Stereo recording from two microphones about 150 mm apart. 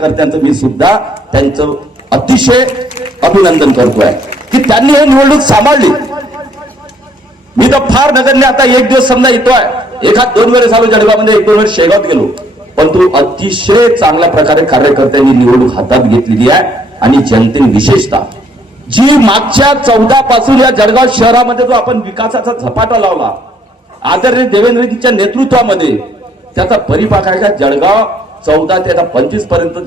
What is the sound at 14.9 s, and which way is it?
A man's voice, 30° right (ahead or behind).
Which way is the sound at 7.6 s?
30° right (ahead or behind).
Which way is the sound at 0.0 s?
30° right (ahead or behind).